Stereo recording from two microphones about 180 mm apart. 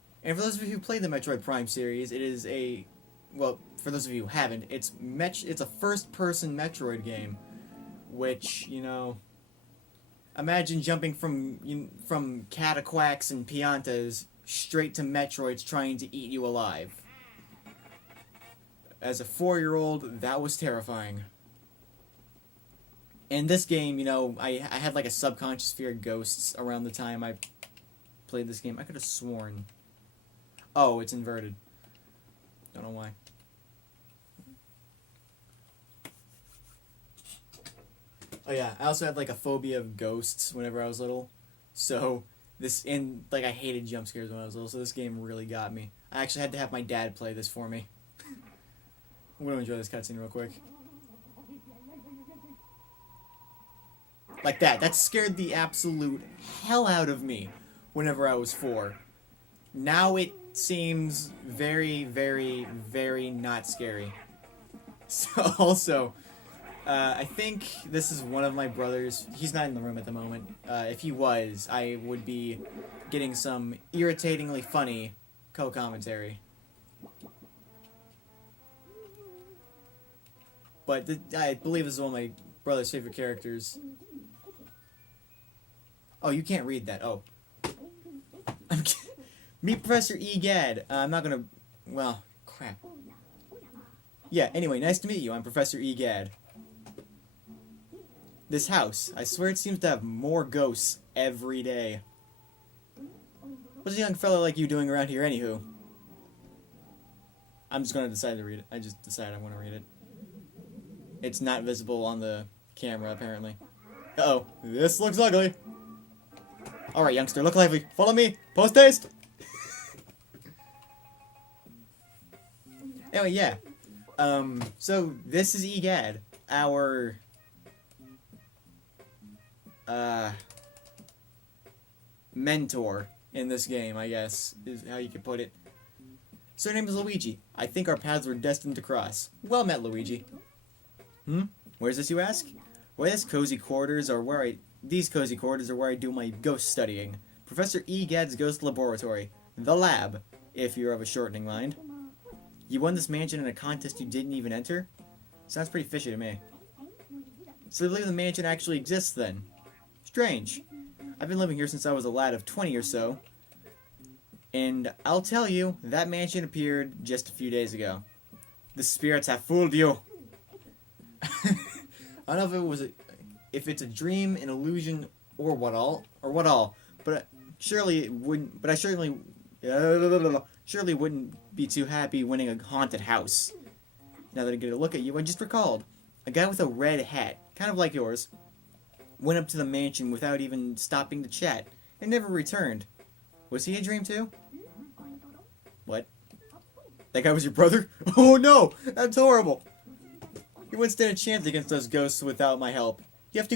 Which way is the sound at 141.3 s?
40° left (ahead or behind).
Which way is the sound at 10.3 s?
35° left (ahead or behind).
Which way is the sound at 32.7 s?
45° left (ahead or behind).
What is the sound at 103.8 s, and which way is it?
Speech, 40° left (ahead or behind).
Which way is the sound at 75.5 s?
40° left (ahead or behind).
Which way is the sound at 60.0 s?
40° left (ahead or behind).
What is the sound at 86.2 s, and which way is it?
Speech, 35° left (ahead or behind).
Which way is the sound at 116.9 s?
35° left (ahead or behind).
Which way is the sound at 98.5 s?
35° left (ahead or behind).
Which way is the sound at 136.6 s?
35° left (ahead or behind).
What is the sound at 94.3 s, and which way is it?
Speech, 35° left (ahead or behind).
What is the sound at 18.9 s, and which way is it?
Speech, 45° left (ahead or behind).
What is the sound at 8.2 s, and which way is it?
Speech, 40° left (ahead or behind).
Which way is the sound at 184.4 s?
40° left (ahead or behind).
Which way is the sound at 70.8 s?
35° left (ahead or behind).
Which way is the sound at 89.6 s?
35° left (ahead or behind).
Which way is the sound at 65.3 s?
35° left (ahead or behind).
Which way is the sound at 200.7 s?
35° left (ahead or behind).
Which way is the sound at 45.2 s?
45° left (ahead or behind).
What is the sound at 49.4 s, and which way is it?
Speech, 35° left (ahead or behind).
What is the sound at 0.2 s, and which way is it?
Speech, 40° left (ahead or behind).